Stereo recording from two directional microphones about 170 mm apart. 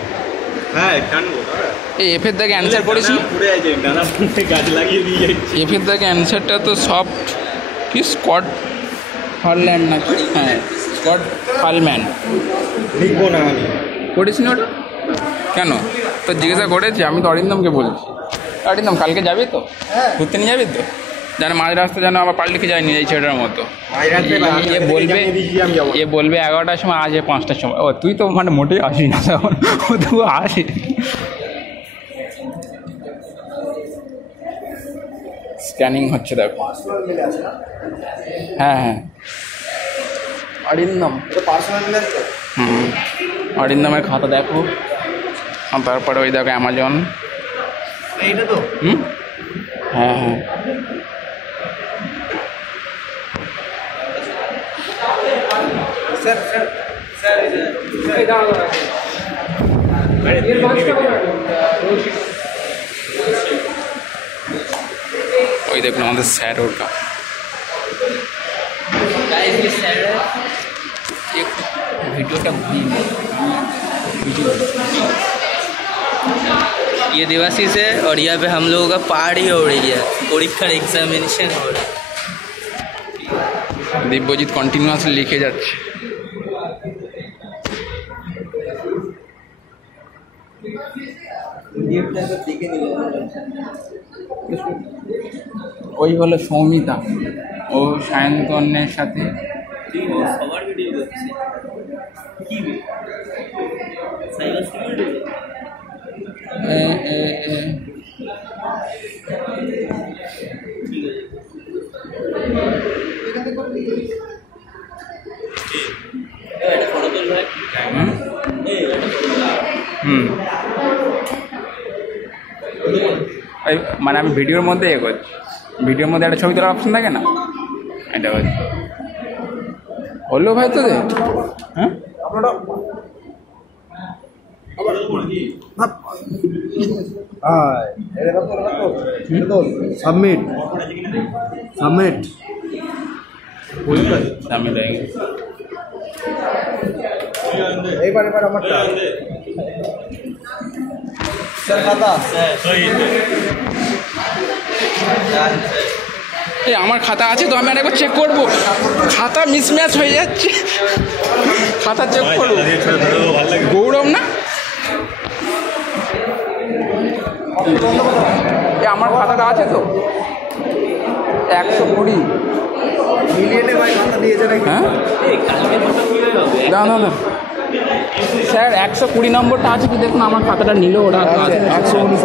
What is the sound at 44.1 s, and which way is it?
Speech, 35° right (ahead or behind).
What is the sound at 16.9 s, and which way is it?
A man's voice, 10° right (ahead or behind).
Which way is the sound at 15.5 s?
5° right (ahead or behind).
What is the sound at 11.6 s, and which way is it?
A man's voice, 40° right (ahead or behind).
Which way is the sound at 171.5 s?
10° right (ahead or behind).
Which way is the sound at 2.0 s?
5° right (ahead or behind).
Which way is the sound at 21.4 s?
5° right (ahead or behind).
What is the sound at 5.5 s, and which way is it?
Speech, 45° right (ahead or behind).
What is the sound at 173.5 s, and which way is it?
Speech, 80° right.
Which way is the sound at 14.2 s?
20° right (ahead or behind).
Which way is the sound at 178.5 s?
15° right (ahead or behind).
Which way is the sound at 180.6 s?
15° right (ahead or behind).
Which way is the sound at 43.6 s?
20° right (ahead or behind).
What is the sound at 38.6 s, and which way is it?
A man's voice, 10° right (ahead or behind).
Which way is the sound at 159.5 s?
25° right (ahead or behind).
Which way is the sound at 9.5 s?
60° right (ahead or behind).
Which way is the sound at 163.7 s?
Centre (ahead or behind).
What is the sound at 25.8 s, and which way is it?
A man's voice, centre (ahead or behind).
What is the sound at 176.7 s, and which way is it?
A man's voice, 30° right (ahead or behind).